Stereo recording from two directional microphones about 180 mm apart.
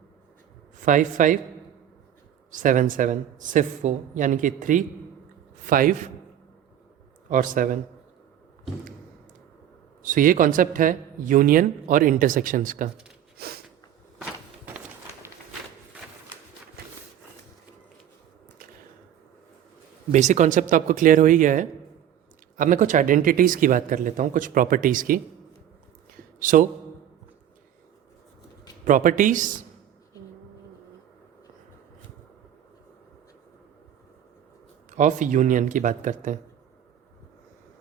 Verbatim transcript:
Five five seven seven, सिर्फ वो, यानी कि थ्री फाइव और सेवन। सो so, ये कॉन्सेप्ट है यूनियन और इंटरसेक्शंस का। बेसिक कॉन्सेप्ट तो आपको क्लियर हो ही गया है। अब मैं कुछ आइडेंटिटीज़ की बात कर लेता हूँ, कुछ प्रॉपर्टीज़ की। सो प्रॉपर्टीज़ ऑफ यूनियन की बात करते हैं।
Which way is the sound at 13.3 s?
60° right (ahead or behind).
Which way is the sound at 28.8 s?
45° right (ahead or behind).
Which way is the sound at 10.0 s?
50° right (ahead or behind).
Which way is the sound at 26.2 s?
50° right (ahead or behind).